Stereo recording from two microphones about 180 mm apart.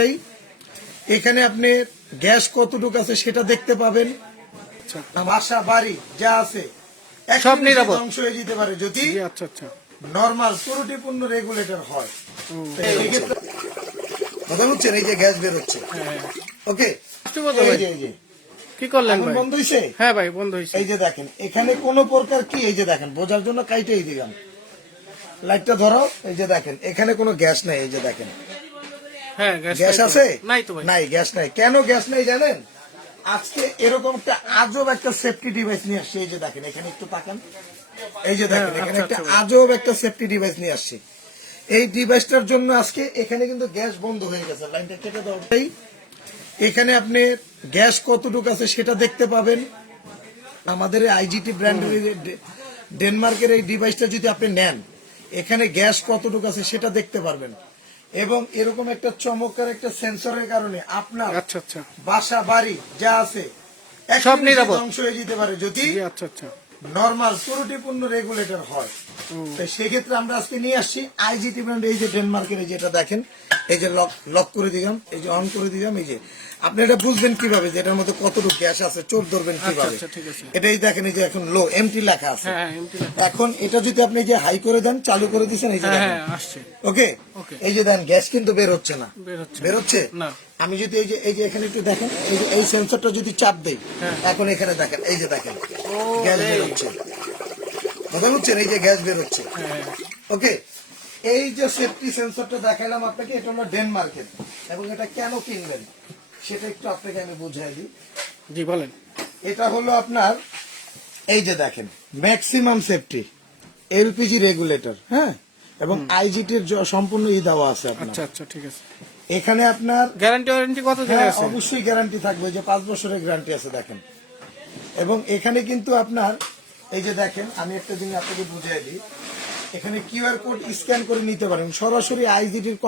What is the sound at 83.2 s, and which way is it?
Speech, 25° left (ahead or behind).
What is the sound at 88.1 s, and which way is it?
A man's voice, 50° left (ahead or behind).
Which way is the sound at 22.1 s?
35° left (ahead or behind).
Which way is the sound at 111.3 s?
40° left (ahead or behind).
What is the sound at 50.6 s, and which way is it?
Speech, 70° left (ahead or behind).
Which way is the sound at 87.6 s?
30° left (ahead or behind).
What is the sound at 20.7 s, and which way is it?
Speech, 40° left (ahead or behind).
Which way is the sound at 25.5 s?
55° left (ahead or behind).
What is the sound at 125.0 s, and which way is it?
Speech, 40° left (ahead or behind).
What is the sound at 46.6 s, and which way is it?
Speech, 65° left (ahead or behind).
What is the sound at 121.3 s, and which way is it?
Speech, 40° left (ahead or behind).